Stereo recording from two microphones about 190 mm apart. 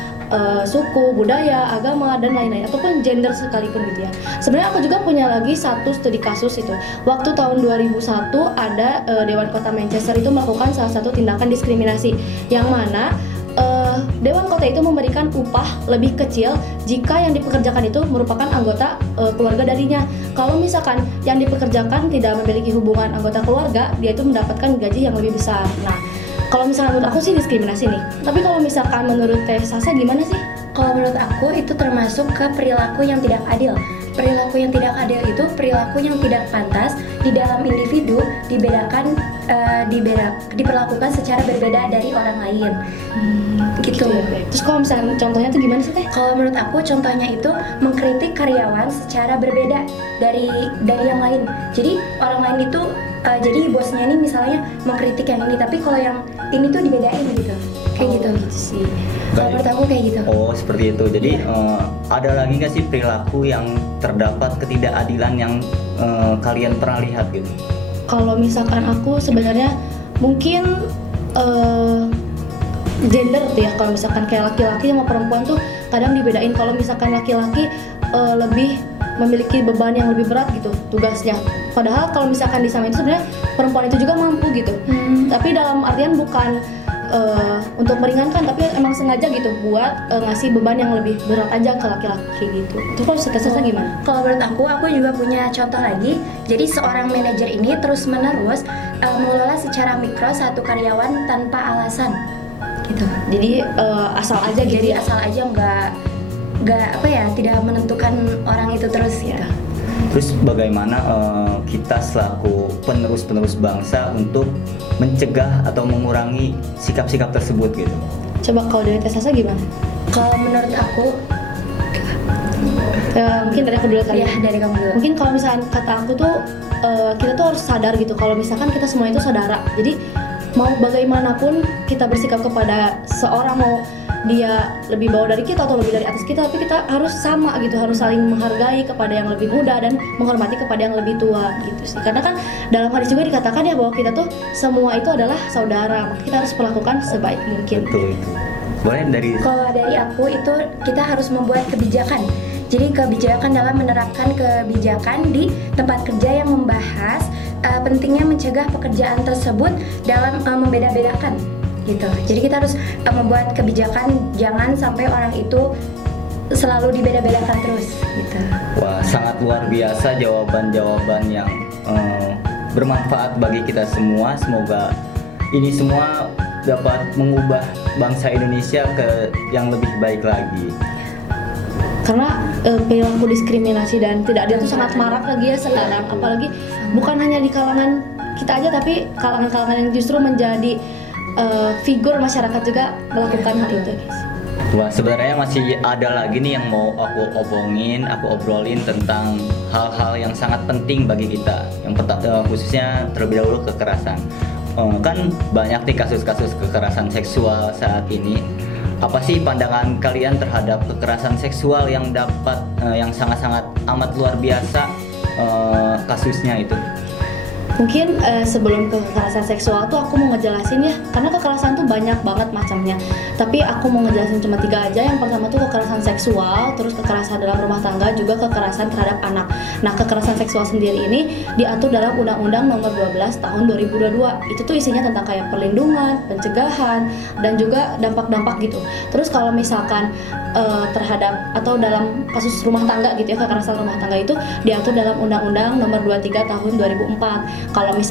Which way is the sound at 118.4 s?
40° right (ahead or behind).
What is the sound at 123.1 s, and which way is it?
A woman's voice, 40° right (ahead or behind).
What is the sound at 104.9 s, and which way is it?
A woman's voice, 60° right (ahead or behind).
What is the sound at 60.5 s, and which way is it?
Speech, 60° left (ahead or behind).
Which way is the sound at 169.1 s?
60° left (ahead or behind).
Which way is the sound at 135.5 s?
40° right (ahead or behind).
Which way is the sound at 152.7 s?
60° right (ahead or behind).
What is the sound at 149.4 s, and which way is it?
A woman's voice, 60° right (ahead or behind).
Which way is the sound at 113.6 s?
60° left (ahead or behind).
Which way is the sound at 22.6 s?
35° right (ahead or behind).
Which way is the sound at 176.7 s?
60° left (ahead or behind).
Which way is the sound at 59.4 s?
60° right (ahead or behind).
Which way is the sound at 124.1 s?
60° right (ahead or behind).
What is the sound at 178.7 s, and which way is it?
Speech, 60° left (ahead or behind).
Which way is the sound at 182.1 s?
35° right (ahead or behind).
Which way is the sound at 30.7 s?
60° right (ahead or behind).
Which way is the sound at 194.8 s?
60° left (ahead or behind).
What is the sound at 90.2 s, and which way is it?
A woman's voice, 40° right (ahead or behind).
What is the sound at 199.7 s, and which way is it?
Speech, 55° left (ahead or behind).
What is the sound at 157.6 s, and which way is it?
Music, 65° right (ahead or behind).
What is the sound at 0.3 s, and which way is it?
A woman's voice, 35° right (ahead or behind).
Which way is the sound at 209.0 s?
55° left (ahead or behind).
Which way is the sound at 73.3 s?
35° right (ahead or behind).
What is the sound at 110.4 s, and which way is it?
Speech, 60° left (ahead or behind).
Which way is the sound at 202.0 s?
55° left (ahead or behind).